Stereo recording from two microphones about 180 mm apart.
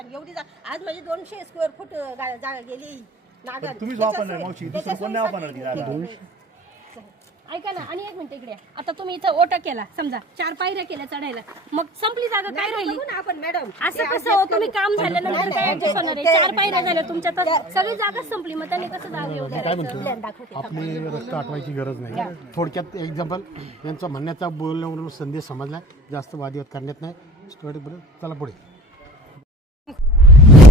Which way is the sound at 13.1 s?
60° left (ahead or behind).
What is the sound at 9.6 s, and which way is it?
A woman's voice, 50° right (ahead or behind).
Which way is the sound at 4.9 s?
10° right (ahead or behind).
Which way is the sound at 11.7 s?
35° right (ahead or behind).